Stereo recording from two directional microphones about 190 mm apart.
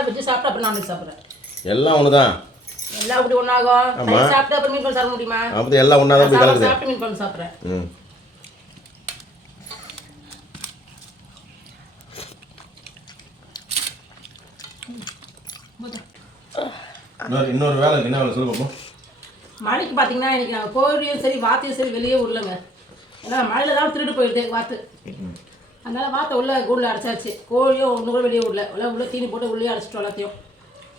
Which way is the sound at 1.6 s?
25° left (ahead or behind).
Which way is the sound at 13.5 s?
20° left (ahead or behind).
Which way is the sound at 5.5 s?
20° left (ahead or behind).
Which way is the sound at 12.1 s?
30° left (ahead or behind).